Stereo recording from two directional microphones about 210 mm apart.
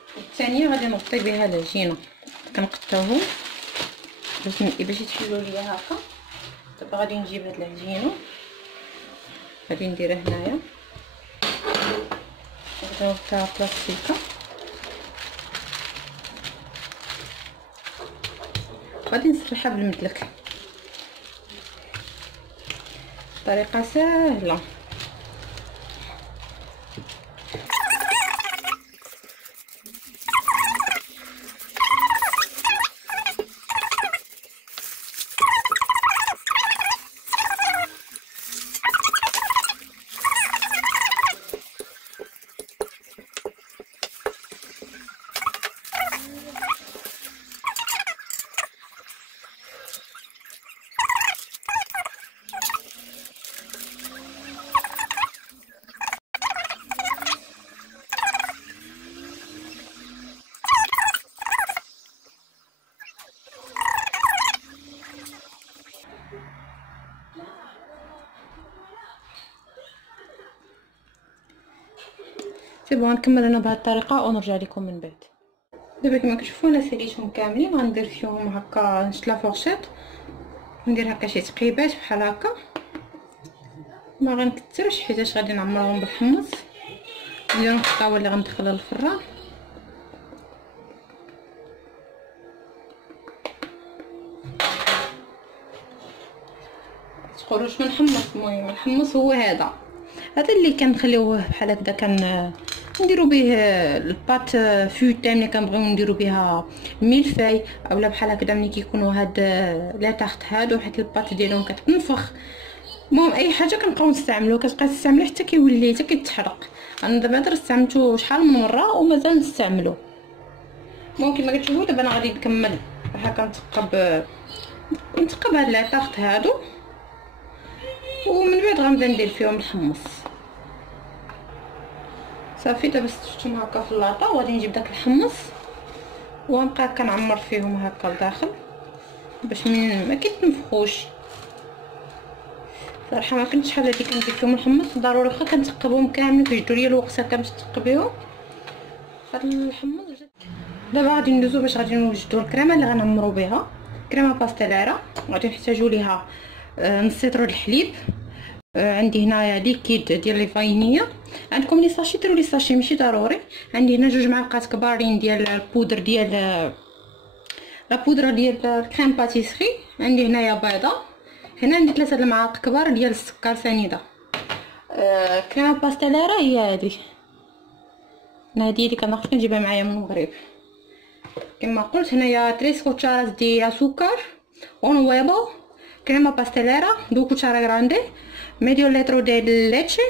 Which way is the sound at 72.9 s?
50° left (ahead or behind).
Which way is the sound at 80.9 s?
55° left (ahead or behind).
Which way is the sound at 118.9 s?
30° left (ahead or behind).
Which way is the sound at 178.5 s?
25° left (ahead or behind).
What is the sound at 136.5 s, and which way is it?
Speech, 50° left (ahead or behind).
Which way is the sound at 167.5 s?
40° left (ahead or behind).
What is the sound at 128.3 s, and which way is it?
Speech, 50° left (ahead or behind).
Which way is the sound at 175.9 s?
30° left (ahead or behind).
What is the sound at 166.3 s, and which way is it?
Hum, 35° left (ahead or behind).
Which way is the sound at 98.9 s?
50° left (ahead or behind).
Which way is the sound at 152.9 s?
30° left (ahead or behind).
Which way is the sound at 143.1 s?
50° left (ahead or behind).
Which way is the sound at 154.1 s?
45° left (ahead or behind).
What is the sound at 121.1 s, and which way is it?
Speech, 50° left (ahead or behind).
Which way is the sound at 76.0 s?
50° left (ahead or behind).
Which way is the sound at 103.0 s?
45° left (ahead or behind).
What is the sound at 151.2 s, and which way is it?
Speech, 50° left (ahead or behind).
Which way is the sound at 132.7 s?
50° left (ahead or behind).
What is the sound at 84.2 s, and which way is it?
A woman's voice, 55° left (ahead or behind).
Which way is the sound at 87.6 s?
50° left (ahead or behind).